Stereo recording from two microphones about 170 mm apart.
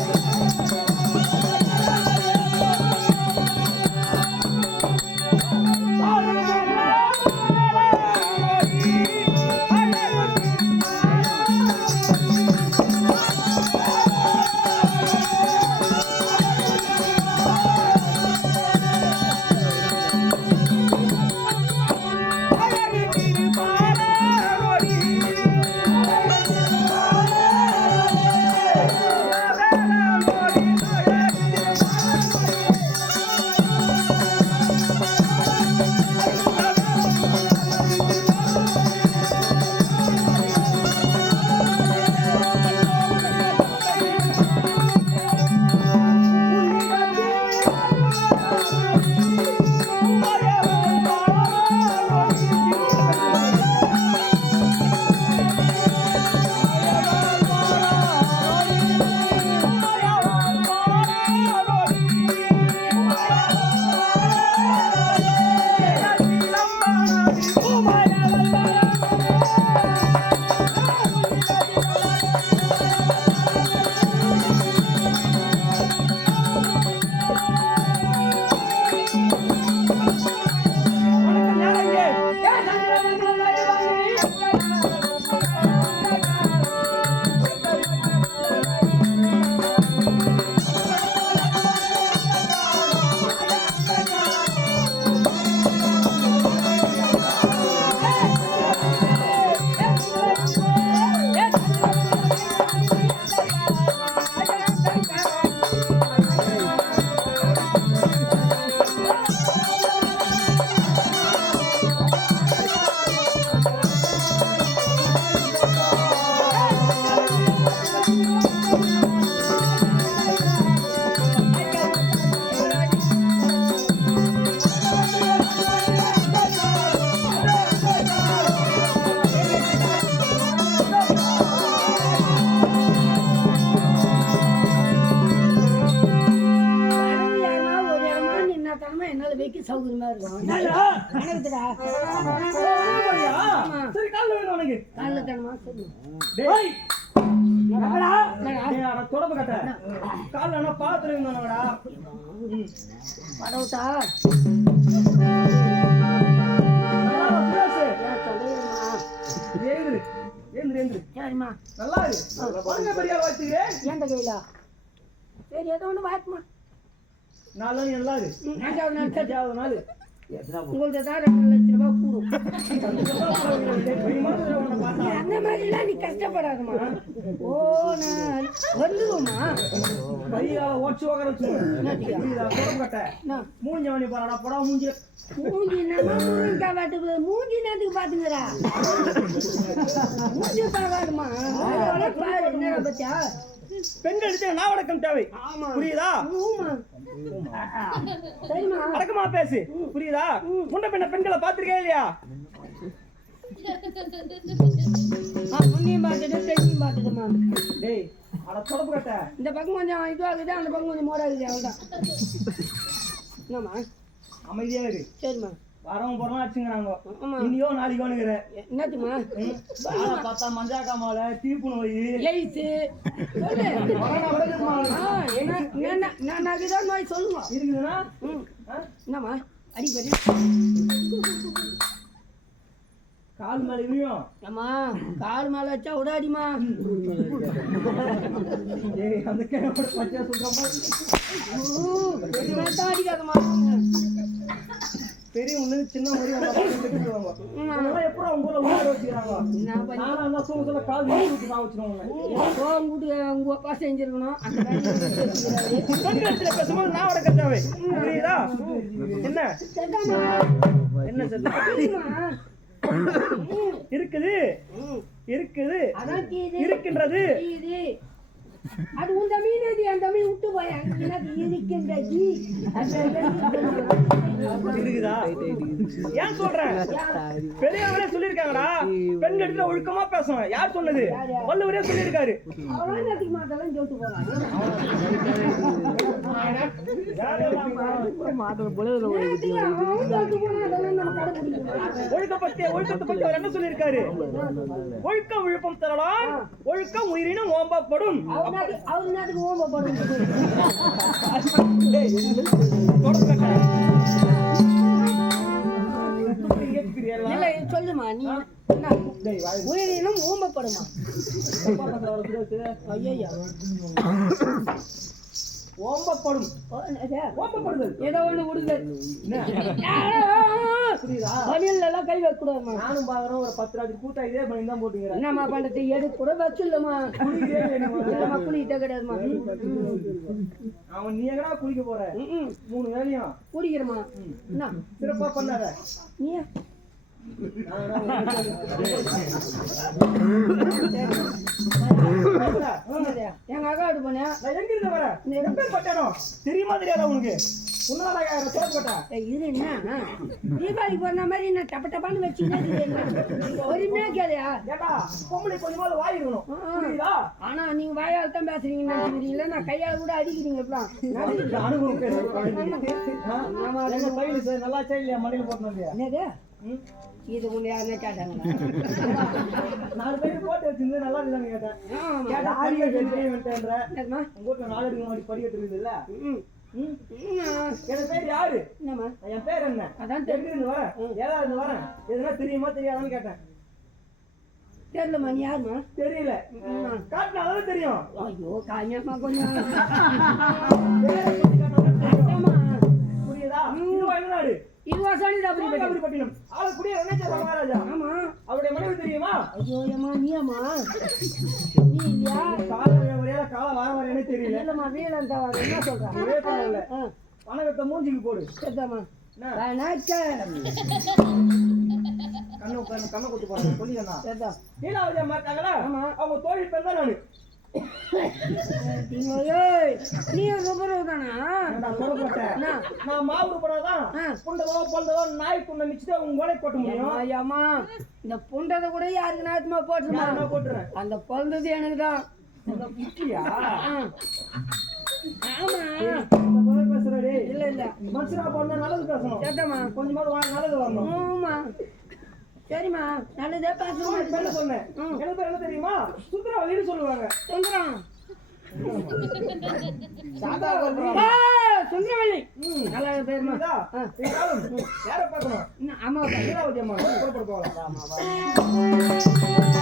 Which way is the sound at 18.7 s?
20° left (ahead or behind).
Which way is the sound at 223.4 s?
5° right (ahead or behind).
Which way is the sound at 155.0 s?
15° left (ahead or behind).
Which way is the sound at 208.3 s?
60° right (ahead or behind).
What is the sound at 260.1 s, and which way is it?
Music, 15° left (ahead or behind).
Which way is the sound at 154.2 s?
15° left (ahead or behind).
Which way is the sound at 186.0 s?
55° right (ahead or behind).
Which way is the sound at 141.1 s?
55° right (ahead or behind).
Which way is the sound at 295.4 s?
5° right (ahead or behind).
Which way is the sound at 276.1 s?
5° right (ahead or behind).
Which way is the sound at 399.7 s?
30° left (ahead or behind).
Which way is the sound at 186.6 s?
10° right (ahead or behind).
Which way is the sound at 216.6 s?
Centre (ahead or behind).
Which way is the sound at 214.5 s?
5° left (ahead or behind).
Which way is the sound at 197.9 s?
30° right (ahead or behind).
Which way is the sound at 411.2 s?
20° left (ahead or behind).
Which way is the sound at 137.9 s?
15° left (ahead or behind).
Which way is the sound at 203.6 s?
30° right (ahead or behind).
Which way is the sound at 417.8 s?
45° right (ahead or behind).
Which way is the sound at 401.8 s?
15° left (ahead or behind).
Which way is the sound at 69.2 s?
20° left (ahead or behind).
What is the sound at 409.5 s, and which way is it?
Speech, 10° right (ahead or behind).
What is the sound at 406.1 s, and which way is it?
Speech, 15° left (ahead or behind).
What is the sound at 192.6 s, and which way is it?
A woman's voice, centre (ahead or behind).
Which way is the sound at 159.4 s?
20° left (ahead or behind).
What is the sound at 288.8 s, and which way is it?
Speech, 10° left (ahead or behind).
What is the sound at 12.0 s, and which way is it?
Music, 25° left (ahead or behind).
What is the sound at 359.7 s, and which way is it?
Speech, 10° right (ahead or behind).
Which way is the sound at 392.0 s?
10° right (ahead or behind).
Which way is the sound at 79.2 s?
25° left (ahead or behind).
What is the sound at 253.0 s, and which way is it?
Speech, 5° right (ahead or behind).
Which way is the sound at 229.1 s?
5° right (ahead or behind).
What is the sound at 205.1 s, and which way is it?
Music, 20° left (ahead or behind).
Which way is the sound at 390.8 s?
15° left (ahead or behind).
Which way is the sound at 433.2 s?
50° right (ahead or behind).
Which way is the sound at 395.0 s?
10° right (ahead or behind).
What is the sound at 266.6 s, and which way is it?
Speech, 5° right (ahead or behind).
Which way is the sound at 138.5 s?
10° right (ahead or behind).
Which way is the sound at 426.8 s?
10° right (ahead or behind).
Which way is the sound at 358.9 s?
15° left (ahead or behind).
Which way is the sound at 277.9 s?
5° right (ahead or behind).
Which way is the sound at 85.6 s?
25° left (ahead or behind).